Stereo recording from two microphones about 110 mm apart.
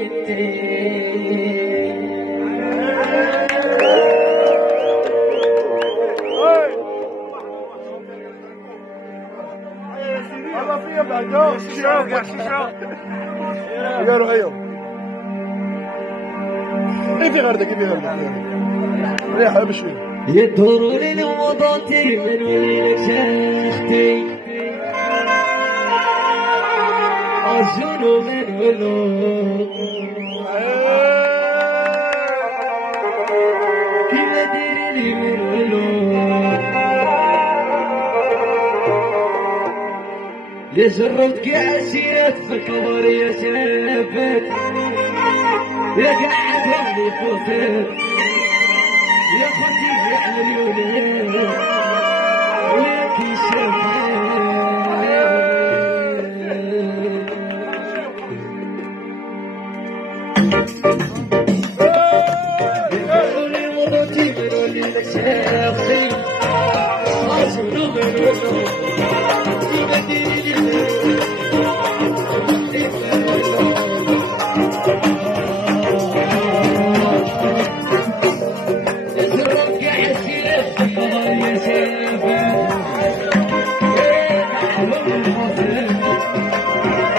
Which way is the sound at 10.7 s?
15° right (ahead or behind).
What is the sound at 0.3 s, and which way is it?
Music, 40° right (ahead or behind).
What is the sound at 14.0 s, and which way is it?
A man's voice, 40° right (ahead or behind).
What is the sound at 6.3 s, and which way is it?
Music, 15° right (ahead or behind).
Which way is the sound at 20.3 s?
25° right (ahead or behind).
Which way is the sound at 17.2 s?
60° right (ahead or behind).